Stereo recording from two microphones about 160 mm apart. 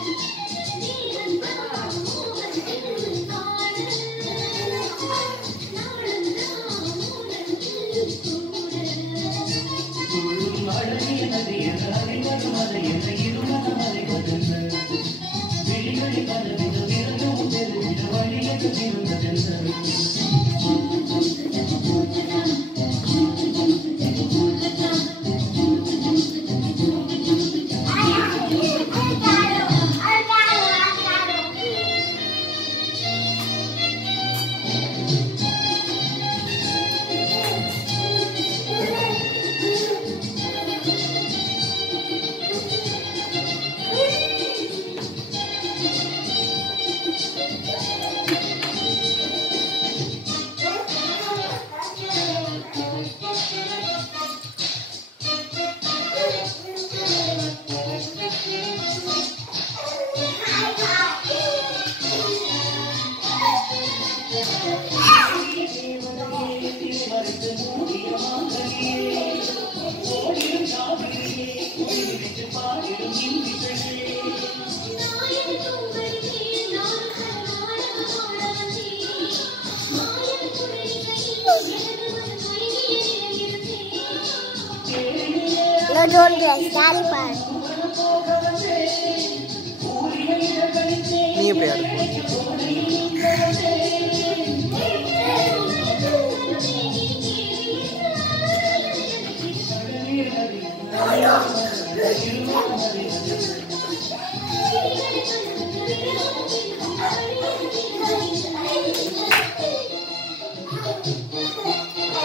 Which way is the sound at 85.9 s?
20° left (ahead or behind).